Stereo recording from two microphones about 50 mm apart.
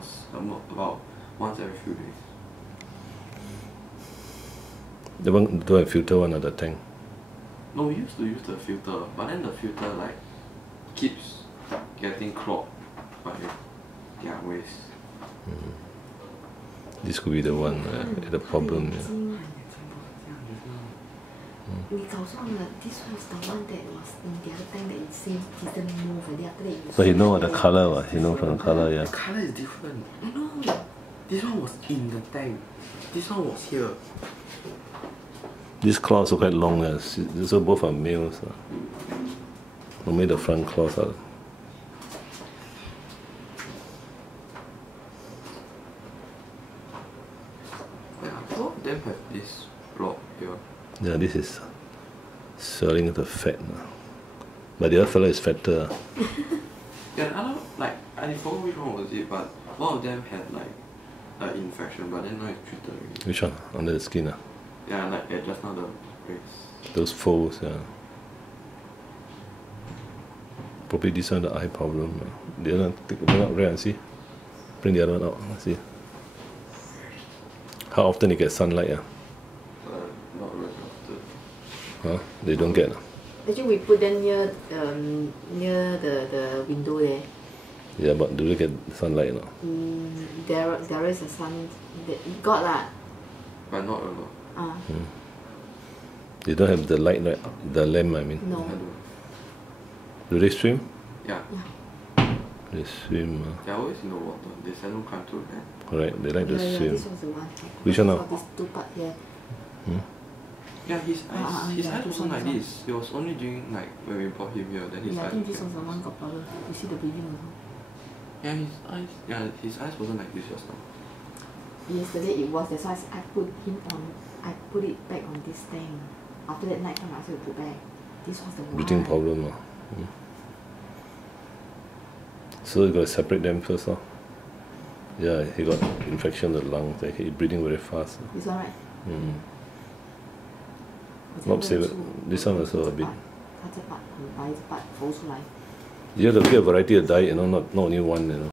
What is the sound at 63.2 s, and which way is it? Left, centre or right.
Speech, centre.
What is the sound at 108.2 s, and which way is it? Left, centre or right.
Speech, left.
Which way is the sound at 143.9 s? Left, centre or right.
Left.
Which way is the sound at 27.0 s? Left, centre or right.
Left.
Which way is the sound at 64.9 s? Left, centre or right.
Left.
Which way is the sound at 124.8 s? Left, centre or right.
Left.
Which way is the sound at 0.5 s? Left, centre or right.
Left.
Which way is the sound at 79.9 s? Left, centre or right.
Centre.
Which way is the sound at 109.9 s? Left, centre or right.
Centre.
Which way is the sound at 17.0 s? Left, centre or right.
Centre.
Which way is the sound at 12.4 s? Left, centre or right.
Left.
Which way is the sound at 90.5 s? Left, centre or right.
Left.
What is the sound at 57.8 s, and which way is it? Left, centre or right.
A man's voice, left.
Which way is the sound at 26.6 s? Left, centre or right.
Left.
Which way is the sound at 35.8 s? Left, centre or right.
Centre.